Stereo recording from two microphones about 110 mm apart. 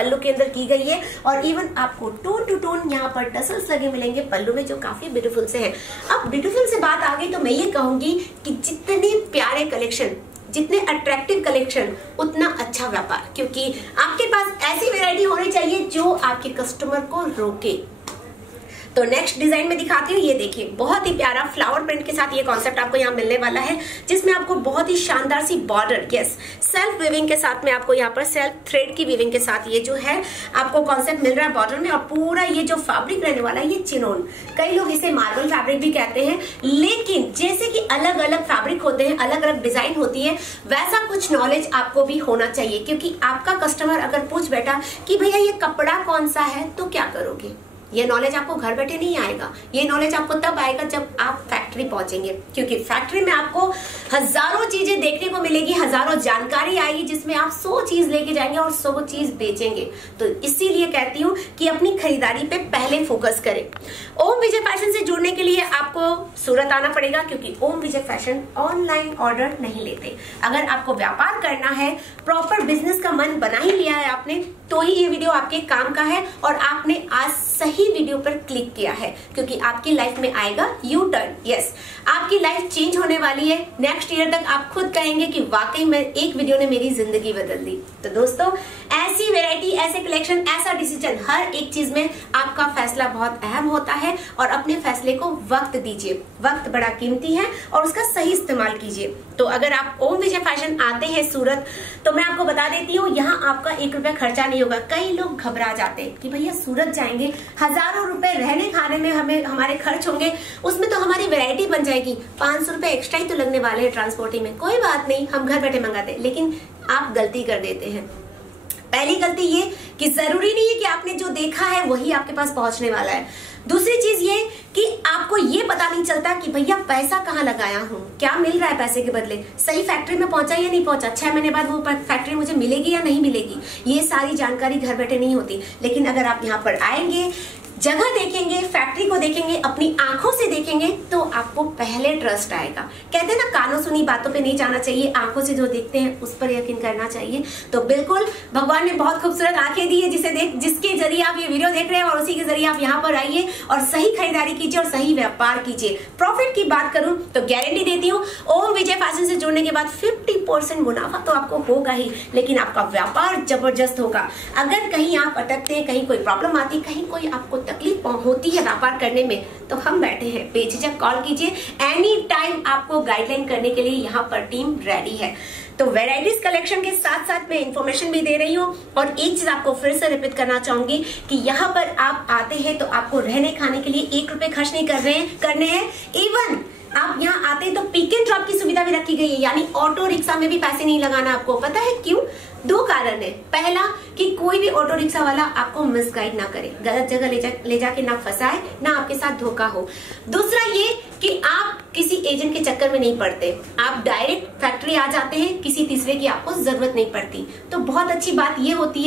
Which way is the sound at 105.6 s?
10° right (ahead or behind).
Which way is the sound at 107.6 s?
35° right (ahead or behind).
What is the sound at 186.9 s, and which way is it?
A woman's voice, 30° right (ahead or behind).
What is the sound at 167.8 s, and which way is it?
A woman's voice, 5° right (ahead or behind).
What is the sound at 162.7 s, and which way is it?
A woman's voice, centre (ahead or behind).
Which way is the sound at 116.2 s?
Centre (ahead or behind).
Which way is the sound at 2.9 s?
25° left (ahead or behind).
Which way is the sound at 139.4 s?
Centre (ahead or behind).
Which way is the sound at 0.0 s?
15° left (ahead or behind).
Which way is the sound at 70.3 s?
Centre (ahead or behind).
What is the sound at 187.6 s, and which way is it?
A woman's voice, 10° right (ahead or behind).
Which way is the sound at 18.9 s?
Centre (ahead or behind).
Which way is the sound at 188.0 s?
Centre (ahead or behind).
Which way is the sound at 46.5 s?
Centre (ahead or behind).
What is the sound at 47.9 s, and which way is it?
A woman's voice, centre (ahead or behind).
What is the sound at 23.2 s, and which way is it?
A woman's voice, centre (ahead or behind).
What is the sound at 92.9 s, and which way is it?
A woman's voice, centre (ahead or behind).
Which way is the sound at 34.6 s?
25° right (ahead or behind).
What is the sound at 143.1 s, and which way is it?
A woman's voice, centre (ahead or behind).